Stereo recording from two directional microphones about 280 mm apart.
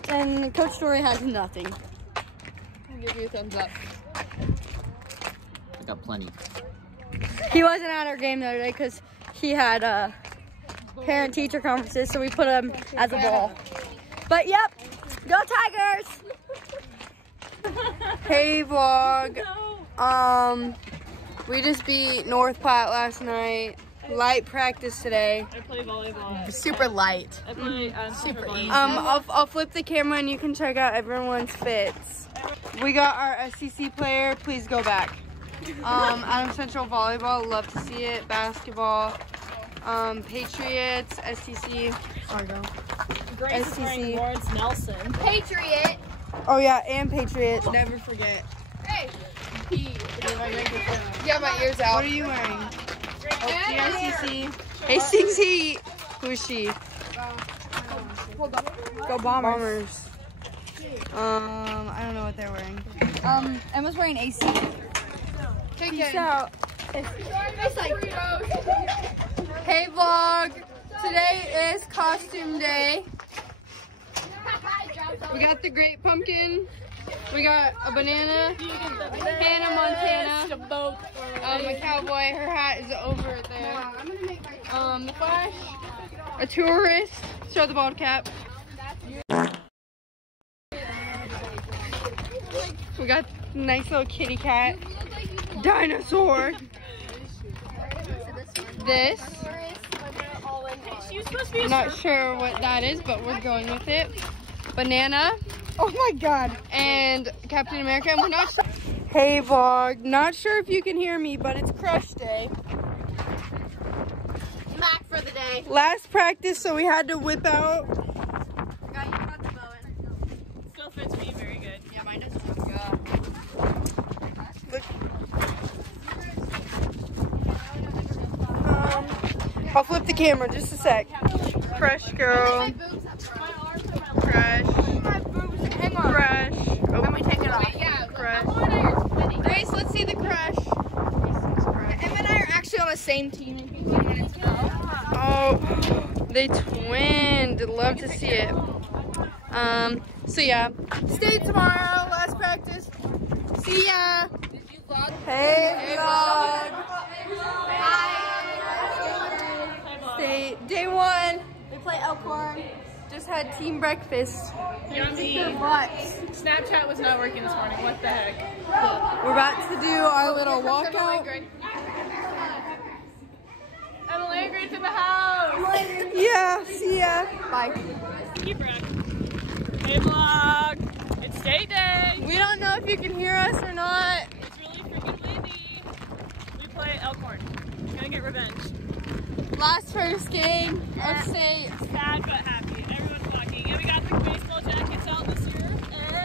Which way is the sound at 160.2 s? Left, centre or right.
Centre.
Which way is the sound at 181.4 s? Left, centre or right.
Centre.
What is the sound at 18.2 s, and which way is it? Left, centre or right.
A woman's voice, centre.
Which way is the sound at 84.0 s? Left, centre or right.
Centre.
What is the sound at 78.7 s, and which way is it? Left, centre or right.
A woman's voice, centre.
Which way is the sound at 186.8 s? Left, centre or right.
Centre.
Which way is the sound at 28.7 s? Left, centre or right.
Centre.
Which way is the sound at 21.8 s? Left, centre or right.
Centre.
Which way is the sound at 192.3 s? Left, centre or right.
Left.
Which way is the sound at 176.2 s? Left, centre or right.
Centre.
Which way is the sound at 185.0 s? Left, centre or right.
Centre.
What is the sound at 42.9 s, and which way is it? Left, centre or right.
Run, centre.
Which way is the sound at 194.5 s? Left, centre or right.
Right.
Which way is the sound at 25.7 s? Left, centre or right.
Left.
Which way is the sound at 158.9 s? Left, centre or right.
Centre.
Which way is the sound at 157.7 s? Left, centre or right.
Centre.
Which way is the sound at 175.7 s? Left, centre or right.
Left.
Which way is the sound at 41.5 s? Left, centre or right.
Left.